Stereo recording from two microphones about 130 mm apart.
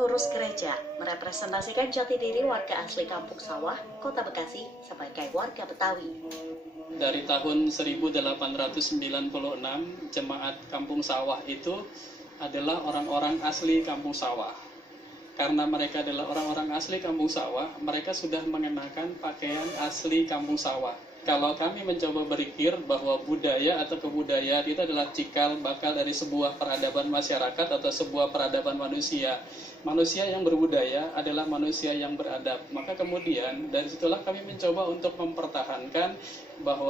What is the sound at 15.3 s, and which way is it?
A woman's voice, 20° left (ahead or behind).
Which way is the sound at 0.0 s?
25° left (ahead or behind).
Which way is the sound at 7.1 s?
20° left (ahead or behind).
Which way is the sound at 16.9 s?
25° left (ahead or behind).